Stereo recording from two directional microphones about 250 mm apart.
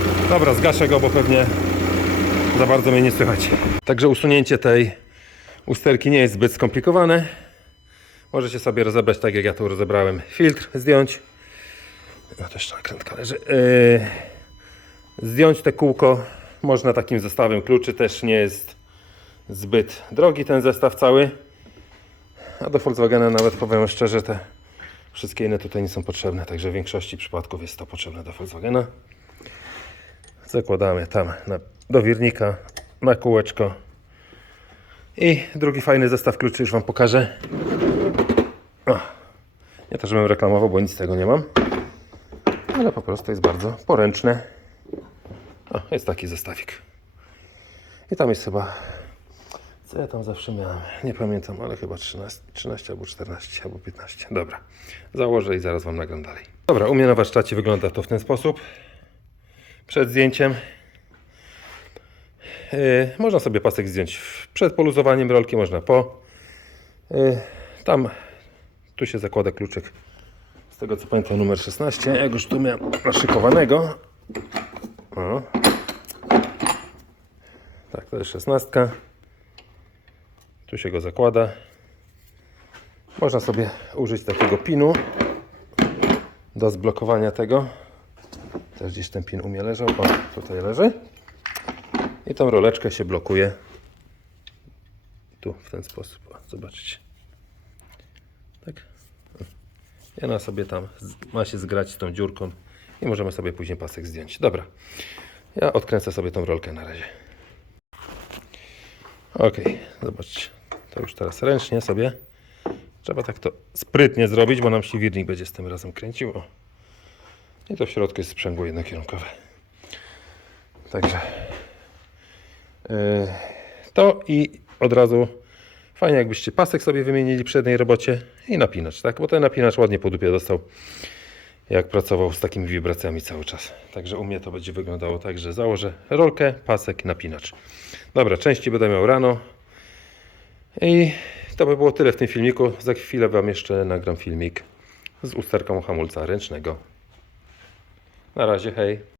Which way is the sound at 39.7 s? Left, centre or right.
Centre.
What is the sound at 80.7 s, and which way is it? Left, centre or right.
Speech, centre.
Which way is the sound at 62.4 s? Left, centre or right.
Centre.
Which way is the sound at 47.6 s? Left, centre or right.
Centre.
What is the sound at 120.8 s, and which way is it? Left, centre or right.
Speech, centre.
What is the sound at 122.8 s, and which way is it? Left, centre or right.
Speech, centre.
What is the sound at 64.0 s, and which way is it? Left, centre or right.
Speech, centre.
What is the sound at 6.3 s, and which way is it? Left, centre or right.
A man's voice, centre.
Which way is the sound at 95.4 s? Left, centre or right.
Centre.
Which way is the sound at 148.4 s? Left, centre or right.
Centre.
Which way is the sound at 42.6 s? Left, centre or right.
Centre.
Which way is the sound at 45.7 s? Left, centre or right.
Centre.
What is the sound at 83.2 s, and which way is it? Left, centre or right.
Speech, centre.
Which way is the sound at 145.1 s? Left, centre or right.
Centre.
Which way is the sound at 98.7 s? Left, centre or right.
Centre.